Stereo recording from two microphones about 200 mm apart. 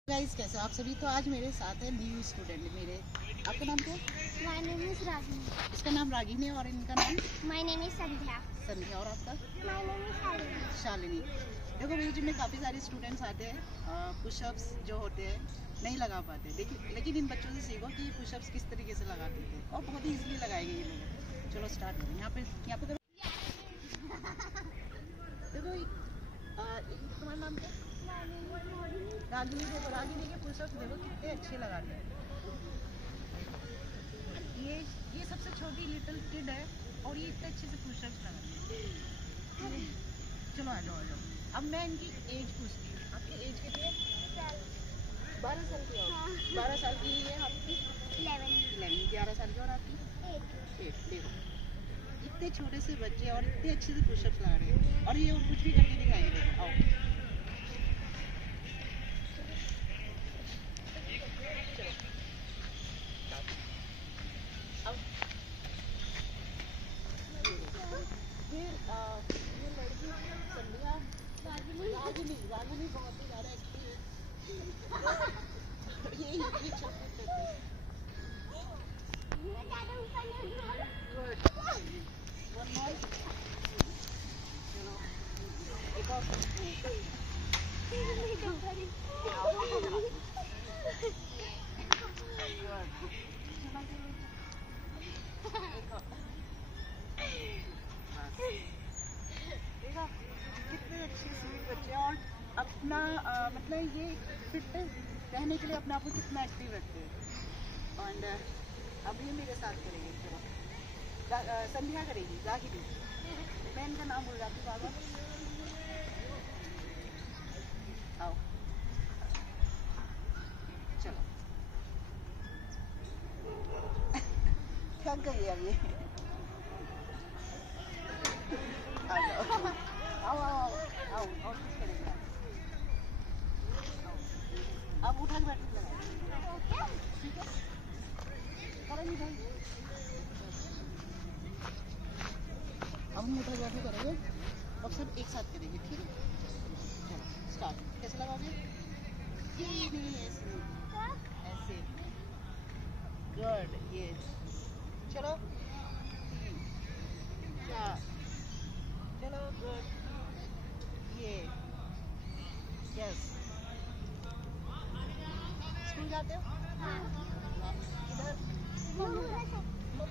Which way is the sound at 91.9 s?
20° right (ahead or behind).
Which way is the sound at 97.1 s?
5° right (ahead or behind).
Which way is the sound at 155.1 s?
5° right (ahead or behind).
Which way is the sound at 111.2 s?
10° right (ahead or behind).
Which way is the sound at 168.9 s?
10° right (ahead or behind).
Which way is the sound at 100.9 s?
10° right (ahead or behind).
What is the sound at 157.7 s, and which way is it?
Speech, 5° right (ahead or behind).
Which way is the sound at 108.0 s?
15° right (ahead or behind).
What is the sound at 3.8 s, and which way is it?
Speech, 45° right (ahead or behind).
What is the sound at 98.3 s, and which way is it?
Speech, 10° right (ahead or behind).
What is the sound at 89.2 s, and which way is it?
Speech, 5° right (ahead or behind).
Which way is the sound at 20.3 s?
Centre (ahead or behind).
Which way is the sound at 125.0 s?
Centre (ahead or behind).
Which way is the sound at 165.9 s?
5° right (ahead or behind).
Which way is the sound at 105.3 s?
10° right (ahead or behind).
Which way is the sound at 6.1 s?
5° left (ahead or behind).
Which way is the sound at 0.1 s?
5° right (ahead or behind).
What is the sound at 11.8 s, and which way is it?
Speech, centre (ahead or behind).